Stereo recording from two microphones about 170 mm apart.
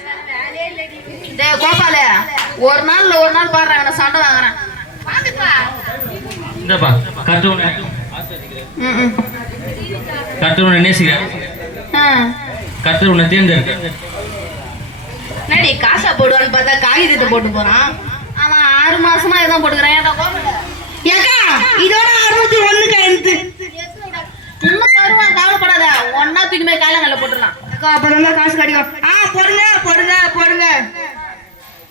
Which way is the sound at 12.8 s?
40° left (ahead or behind).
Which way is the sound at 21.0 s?
40° left (ahead or behind).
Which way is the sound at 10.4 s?
40° left (ahead or behind).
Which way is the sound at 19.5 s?
40° left (ahead or behind).